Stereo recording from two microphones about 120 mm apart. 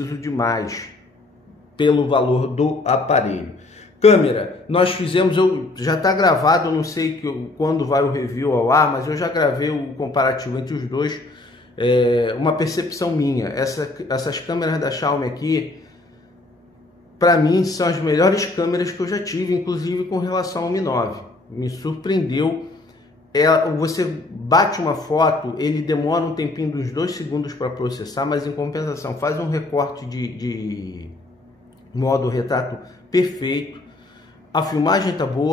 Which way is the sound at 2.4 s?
65° left (ahead or behind).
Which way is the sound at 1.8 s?
40° left (ahead or behind).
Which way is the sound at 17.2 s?
30° left (ahead or behind).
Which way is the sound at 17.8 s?
30° left (ahead or behind).